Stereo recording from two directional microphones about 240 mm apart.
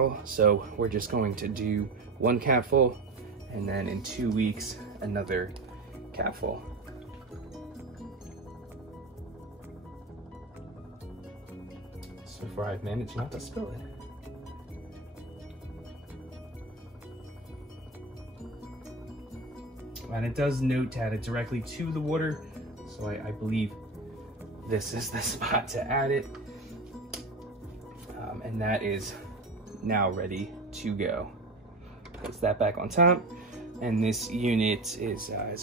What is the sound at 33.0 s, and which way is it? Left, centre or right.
Speech, right.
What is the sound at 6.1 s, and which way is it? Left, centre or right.
Speech, right.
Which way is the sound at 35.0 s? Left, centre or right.
Right.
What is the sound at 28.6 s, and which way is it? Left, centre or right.
Speech, right.